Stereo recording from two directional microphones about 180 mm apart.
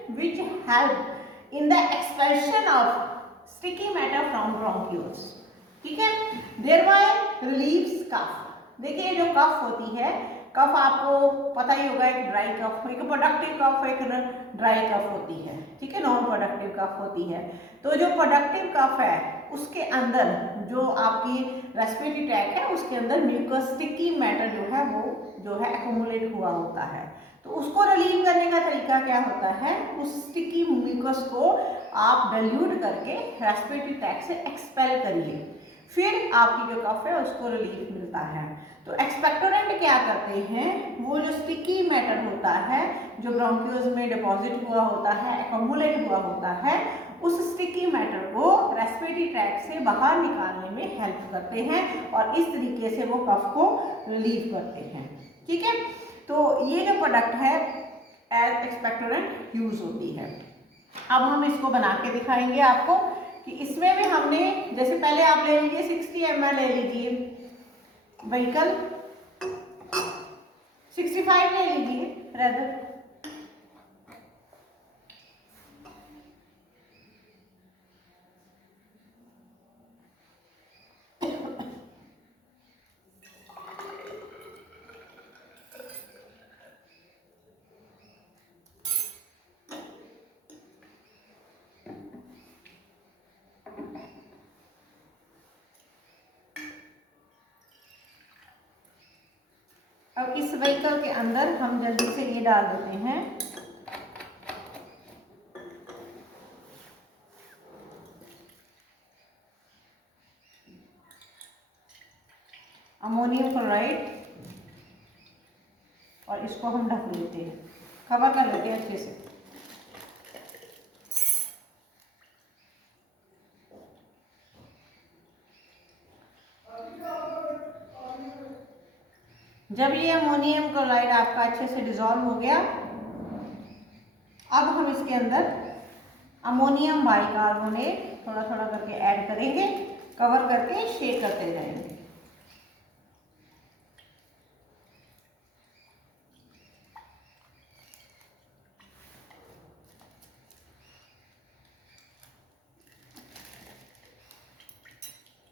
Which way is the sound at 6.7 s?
20° right (ahead or behind).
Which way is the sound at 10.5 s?
20° right (ahead or behind).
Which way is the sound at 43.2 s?
15° right (ahead or behind).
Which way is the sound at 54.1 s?
20° right (ahead or behind).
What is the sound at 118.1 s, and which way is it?
A woman's voice, 20° right (ahead or behind).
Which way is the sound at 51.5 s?
20° right (ahead or behind).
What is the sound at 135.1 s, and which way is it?
A woman's voice, 20° right (ahead or behind).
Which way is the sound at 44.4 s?
20° right (ahead or behind).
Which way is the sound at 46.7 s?
20° right (ahead or behind).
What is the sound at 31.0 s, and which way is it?
A woman's voice, 20° right (ahead or behind).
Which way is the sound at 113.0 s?
20° right (ahead or behind).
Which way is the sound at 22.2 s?
20° right (ahead or behind).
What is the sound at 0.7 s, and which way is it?
A woman's voice, 15° right (ahead or behind).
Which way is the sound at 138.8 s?
15° right (ahead or behind).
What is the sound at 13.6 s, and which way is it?
A woman's voice, 15° right (ahead or behind).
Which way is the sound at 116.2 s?
15° right (ahead or behind).